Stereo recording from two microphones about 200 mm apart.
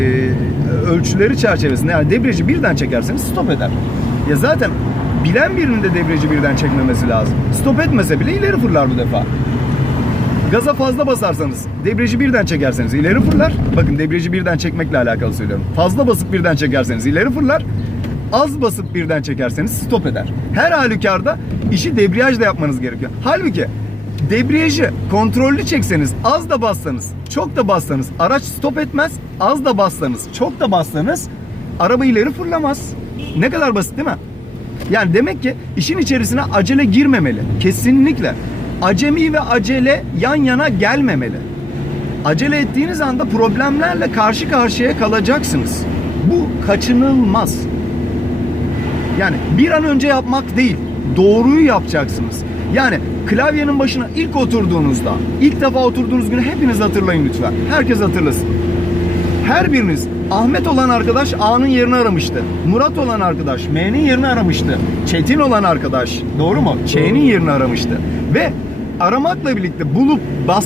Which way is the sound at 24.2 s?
5° left (ahead or behind).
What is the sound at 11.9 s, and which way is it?
Speech, 5° left (ahead or behind).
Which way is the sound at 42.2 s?
5° left (ahead or behind).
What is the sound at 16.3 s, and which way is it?
Speech, 5° left (ahead or behind).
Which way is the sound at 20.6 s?
5° left (ahead or behind).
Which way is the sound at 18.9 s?
5° left (ahead or behind).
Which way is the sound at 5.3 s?
5° left (ahead or behind).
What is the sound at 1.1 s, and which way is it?
Speech, 5° left (ahead or behind).